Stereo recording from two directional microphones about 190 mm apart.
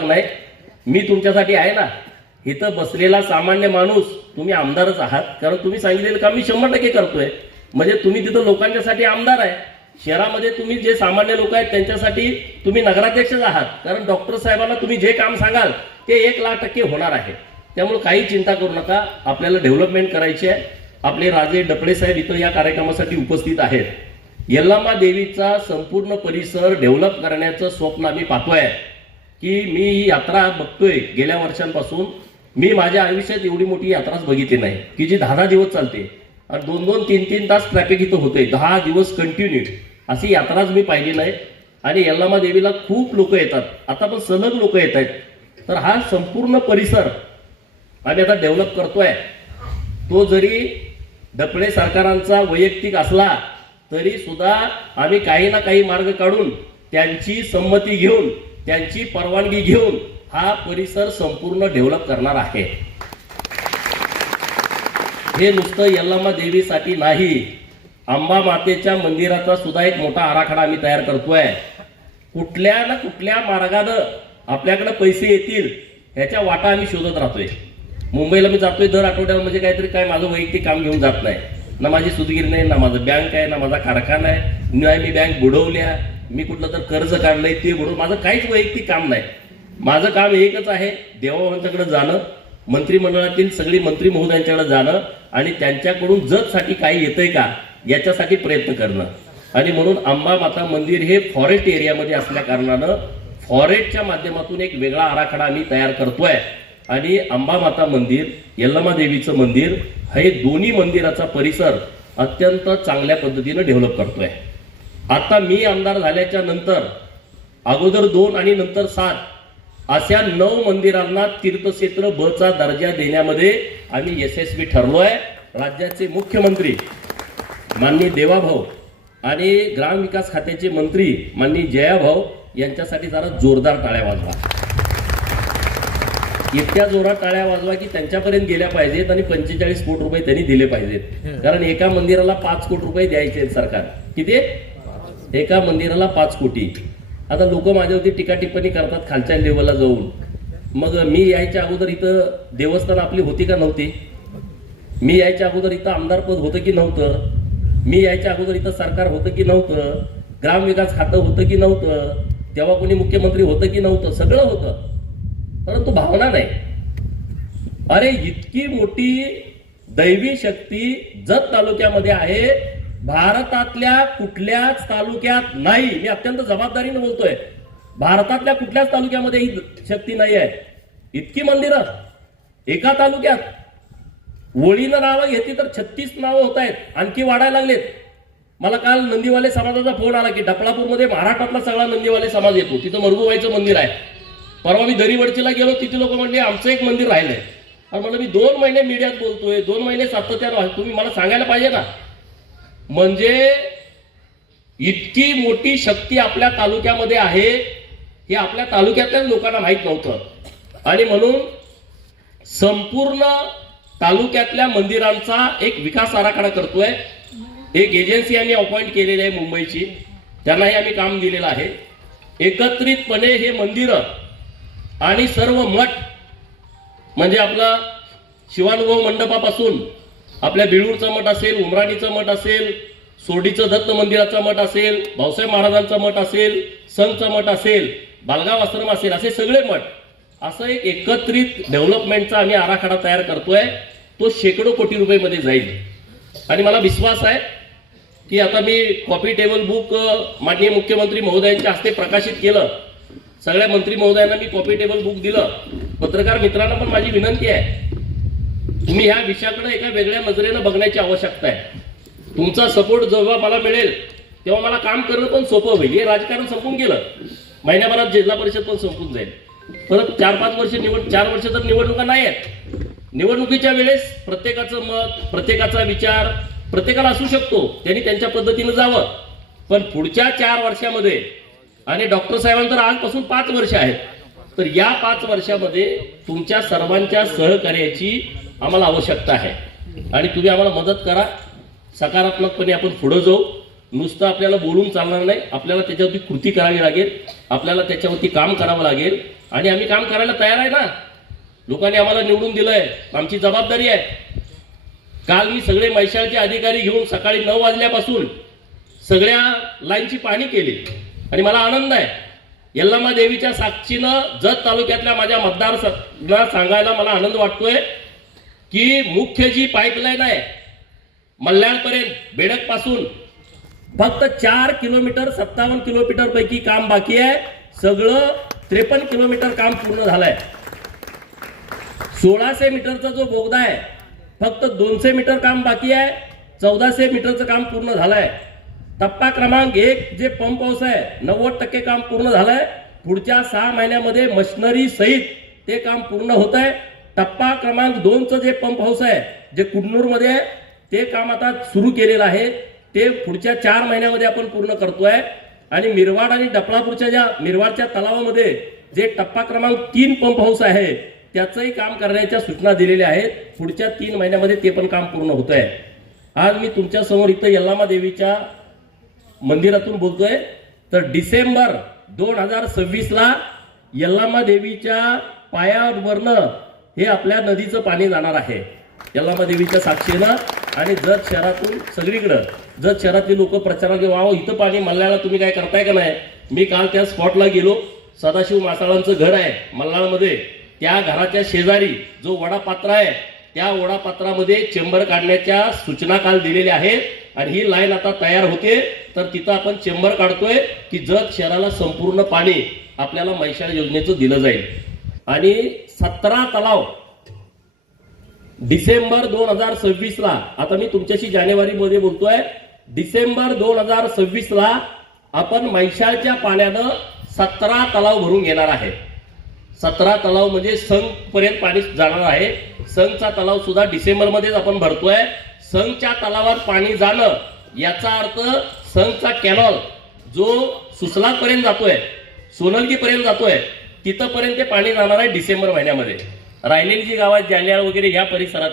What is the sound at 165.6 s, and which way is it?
A man's voice, 55° right (ahead or behind).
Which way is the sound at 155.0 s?
55° right (ahead or behind).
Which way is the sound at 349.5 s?
55° right (ahead or behind).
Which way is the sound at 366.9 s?
50° right (ahead or behind).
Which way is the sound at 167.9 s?
50° right (ahead or behind).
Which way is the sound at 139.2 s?
50° right (ahead or behind).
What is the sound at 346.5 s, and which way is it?
A man's voice, 55° right (ahead or behind).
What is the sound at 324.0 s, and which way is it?
A man's voice, 55° right (ahead or behind).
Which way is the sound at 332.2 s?
50° right (ahead or behind).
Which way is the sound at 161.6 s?
50° right (ahead or behind).